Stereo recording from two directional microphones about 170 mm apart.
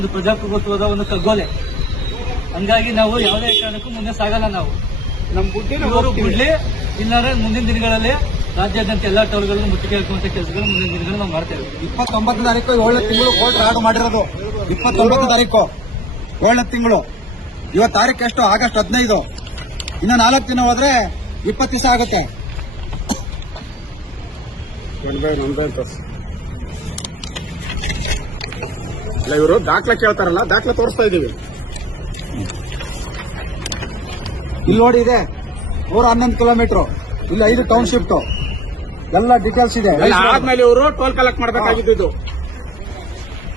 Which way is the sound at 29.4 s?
5° left (ahead or behind).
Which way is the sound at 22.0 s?
35° left (ahead or behind).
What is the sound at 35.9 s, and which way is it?
Speech, 25° left (ahead or behind).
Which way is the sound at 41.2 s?
15° left (ahead or behind).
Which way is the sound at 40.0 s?
Centre (ahead or behind).